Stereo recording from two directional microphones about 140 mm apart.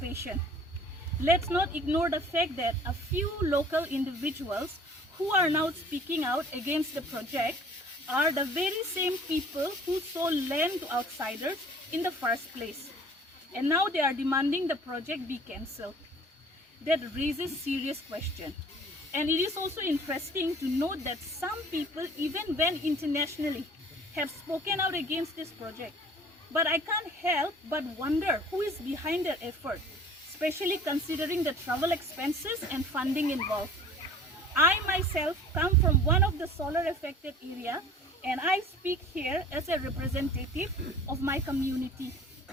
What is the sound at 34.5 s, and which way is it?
Speech, 15° right (ahead or behind).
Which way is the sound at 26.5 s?
20° right (ahead or behind).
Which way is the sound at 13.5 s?
15° right (ahead or behind).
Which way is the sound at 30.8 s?
15° right (ahead or behind).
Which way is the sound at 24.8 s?
20° right (ahead or behind).